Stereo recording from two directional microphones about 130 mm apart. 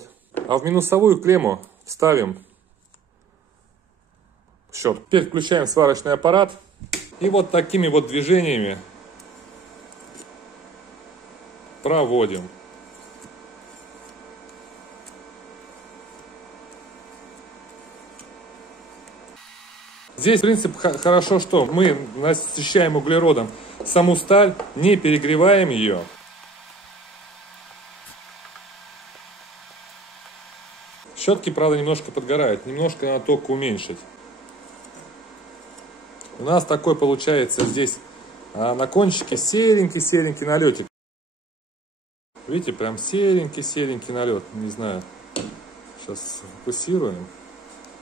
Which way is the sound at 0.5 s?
25° right (ahead or behind).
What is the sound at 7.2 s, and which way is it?
A man's voice, 50° left (ahead or behind).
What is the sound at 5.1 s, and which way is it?
Speech, 40° right (ahead or behind).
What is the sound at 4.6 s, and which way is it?
Speech, 25° right (ahead or behind).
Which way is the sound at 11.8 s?
50° left (ahead or behind).